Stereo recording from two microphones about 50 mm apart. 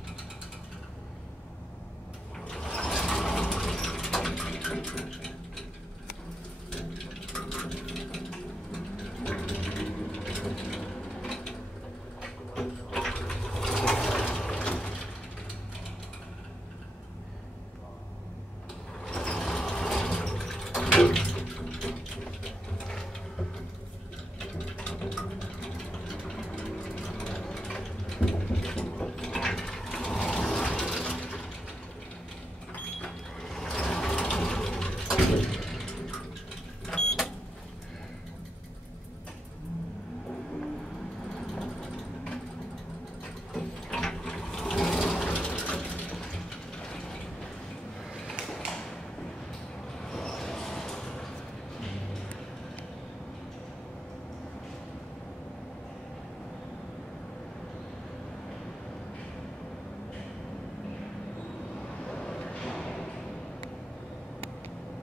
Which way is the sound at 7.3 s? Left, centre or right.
Centre.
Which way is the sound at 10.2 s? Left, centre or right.
Centre.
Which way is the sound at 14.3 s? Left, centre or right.
Centre.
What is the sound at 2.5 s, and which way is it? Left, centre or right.
Mechanisms, centre.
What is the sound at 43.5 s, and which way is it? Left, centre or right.
Sewing machine, centre.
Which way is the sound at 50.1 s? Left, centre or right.
Centre.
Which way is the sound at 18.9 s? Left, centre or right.
Centre.